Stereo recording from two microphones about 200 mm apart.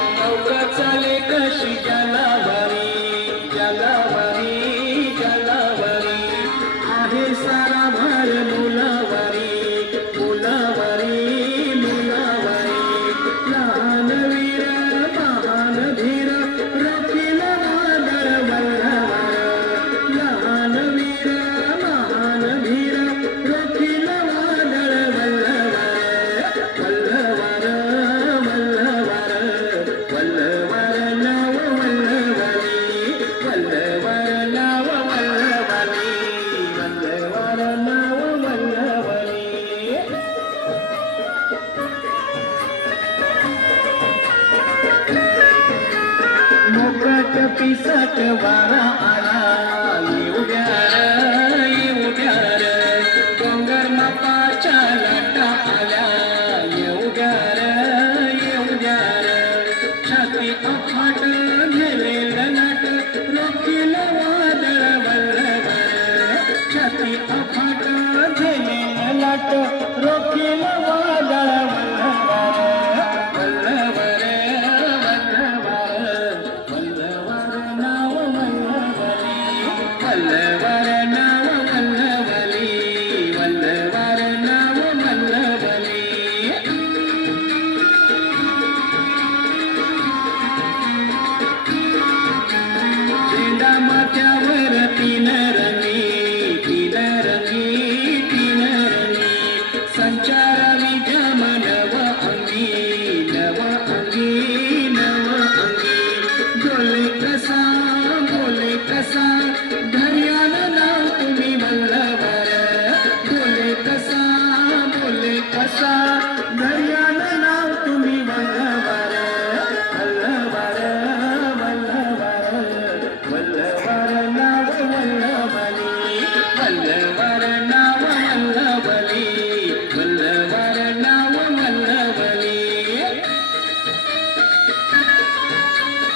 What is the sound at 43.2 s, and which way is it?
Music, 30° left (ahead or behind).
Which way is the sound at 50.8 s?
45° right (ahead or behind).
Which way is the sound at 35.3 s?
15° right (ahead or behind).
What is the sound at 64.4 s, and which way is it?
Music, 60° right (ahead or behind).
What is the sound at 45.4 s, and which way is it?
Music, 40° left (ahead or behind).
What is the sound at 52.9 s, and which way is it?
Music, 60° right (ahead or behind).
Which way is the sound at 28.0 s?
45° right (ahead or behind).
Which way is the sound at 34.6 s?
50° right (ahead or behind).